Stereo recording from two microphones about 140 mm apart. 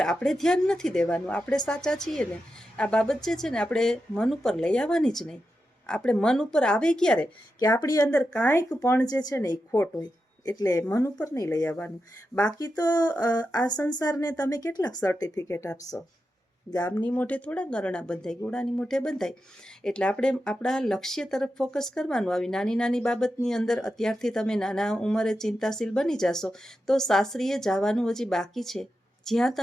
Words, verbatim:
આપણે ધ્યાન નથી દેવાનું, આપણે સાચા છીએ ને, આ બાબત જે છે ને આપણે મન ઉપર લઈ આવવાની જ નહીં. આપણે મન ઉપર આવે ક્યારે કે આપણી અંદર કાંઈક પણ જે છે ને એ ખોટ હોય, એટલે મન ઉપર નહીં લઈ આવવાનું. બાકી તો આ સંસારને તમે કેટલાક સર્ટિફિકેટ આપશો? ગામની મોઢે થોડા ગરણા બંધાય, ગોળાની મોઢે બંધાય. એટલે આપણે આપણા લક્ષ્ય તરફ ફોકસ કરવાનું. આવી નાની નાની બાબતની અંદર અત્યારથી તમે નાના ઉંમરે ચિંતાશીલ બની જશો તો સાસરીએ જવાનું હજી બાકી છે. જ્યાં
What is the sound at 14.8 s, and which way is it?
Speech, 25° left (ahead or behind).